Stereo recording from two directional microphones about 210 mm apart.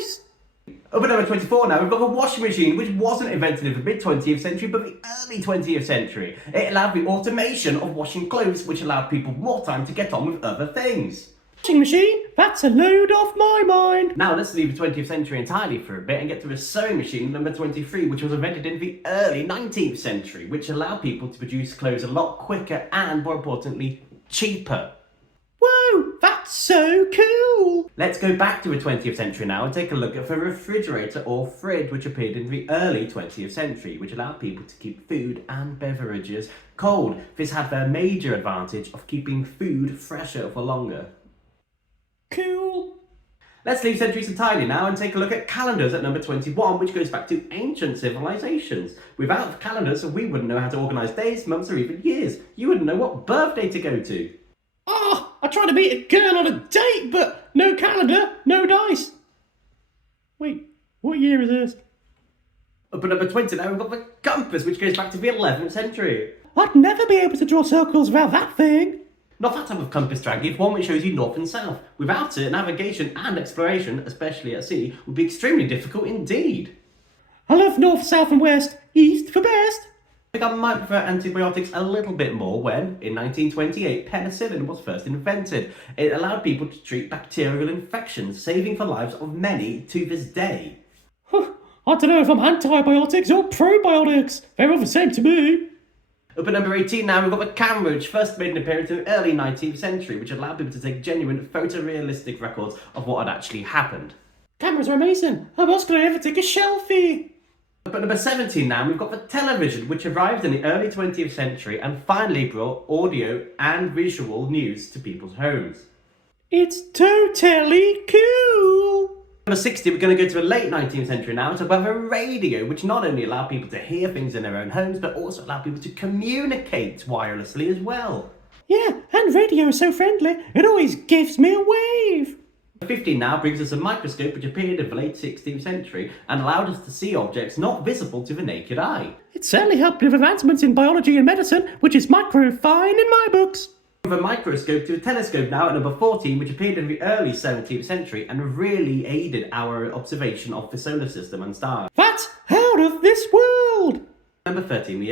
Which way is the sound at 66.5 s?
35° right (ahead or behind).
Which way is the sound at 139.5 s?
40° right (ahead or behind).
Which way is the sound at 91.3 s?
35° right (ahead or behind).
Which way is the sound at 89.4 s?
10° right (ahead or behind).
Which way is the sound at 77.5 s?
35° right (ahead or behind).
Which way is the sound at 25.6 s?
40° right (ahead or behind).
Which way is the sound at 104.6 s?
35° right (ahead or behind).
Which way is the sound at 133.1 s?
5° right (ahead or behind).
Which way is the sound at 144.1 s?
10° right (ahead or behind).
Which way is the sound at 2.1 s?
10° right (ahead or behind).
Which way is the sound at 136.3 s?
5° right (ahead or behind).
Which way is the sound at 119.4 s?
Centre (ahead or behind).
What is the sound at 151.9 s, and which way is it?
Speech, 35° right (ahead or behind).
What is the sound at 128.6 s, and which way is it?
Speech, 35° right (ahead or behind).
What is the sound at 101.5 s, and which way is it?
Speech, 5° right (ahead or behind).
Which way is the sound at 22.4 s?
10° right (ahead or behind).